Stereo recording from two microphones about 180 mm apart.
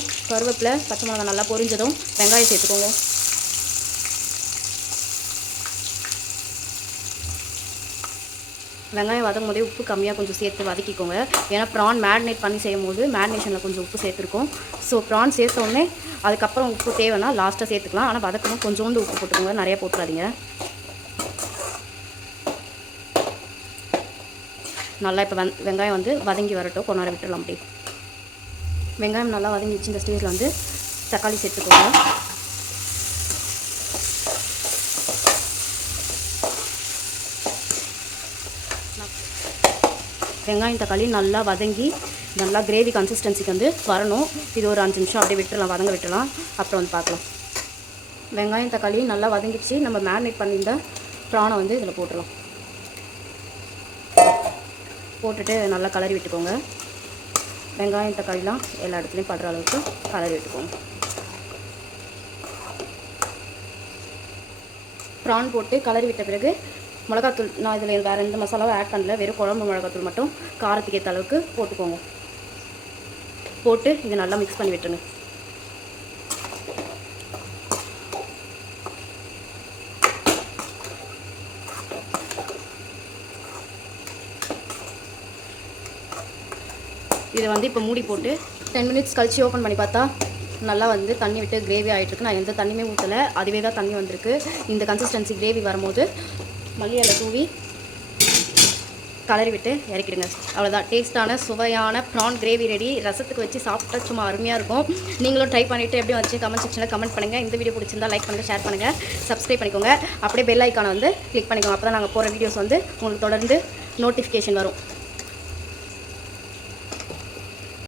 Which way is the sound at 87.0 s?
10° right (ahead or behind).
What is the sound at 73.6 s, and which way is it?
Speech, 10° right (ahead or behind).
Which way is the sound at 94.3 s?
15° right (ahead or behind).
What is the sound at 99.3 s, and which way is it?
Speech, 10° right (ahead or behind).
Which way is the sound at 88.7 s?
20° right (ahead or behind).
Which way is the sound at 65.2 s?
20° right (ahead or behind).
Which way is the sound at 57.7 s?
10° right (ahead or behind).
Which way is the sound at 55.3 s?
15° right (ahead or behind).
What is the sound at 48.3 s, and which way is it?
A woman's voice, 15° right (ahead or behind).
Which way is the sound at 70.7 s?
15° right (ahead or behind).